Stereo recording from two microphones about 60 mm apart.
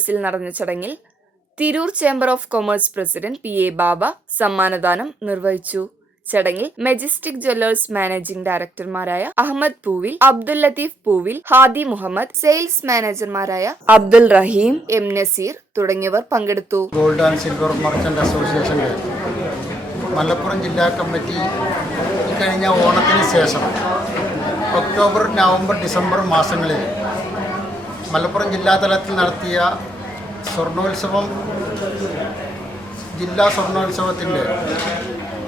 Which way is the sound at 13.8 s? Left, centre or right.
Right.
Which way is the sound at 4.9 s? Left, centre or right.
Right.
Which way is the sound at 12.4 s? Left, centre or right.
Right.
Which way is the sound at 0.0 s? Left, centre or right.
Right.